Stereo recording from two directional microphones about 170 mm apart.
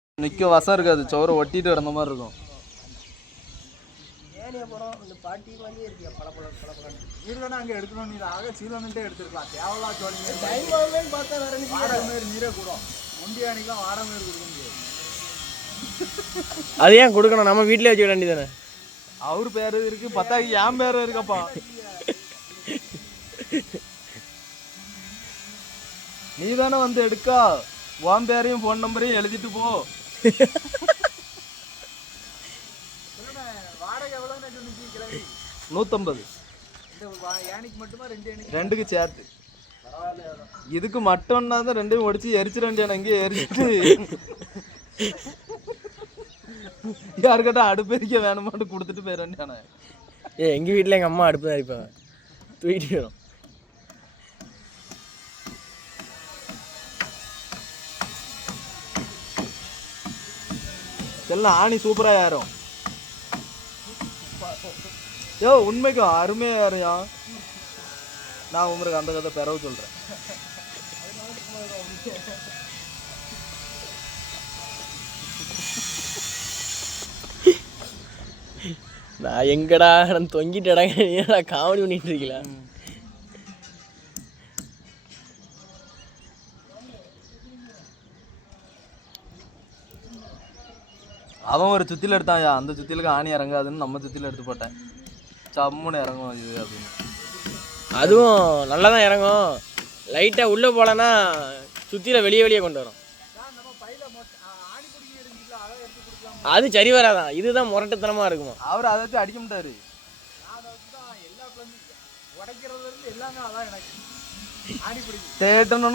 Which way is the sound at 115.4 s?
30° left (ahead or behind).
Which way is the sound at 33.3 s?
20° left (ahead or behind).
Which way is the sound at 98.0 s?
10° left (ahead or behind).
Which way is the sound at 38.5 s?
30° left (ahead or behind).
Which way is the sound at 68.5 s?
35° left (ahead or behind).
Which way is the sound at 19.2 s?
25° left (ahead or behind).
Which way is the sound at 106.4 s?
5° left (ahead or behind).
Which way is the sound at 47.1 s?
40° left (ahead or behind).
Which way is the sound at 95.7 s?
45° left (ahead or behind).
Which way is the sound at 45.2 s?
30° left (ahead or behind).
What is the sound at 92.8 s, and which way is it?
A man's voice, 40° left (ahead or behind).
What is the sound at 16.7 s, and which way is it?
Speech, 10° left (ahead or behind).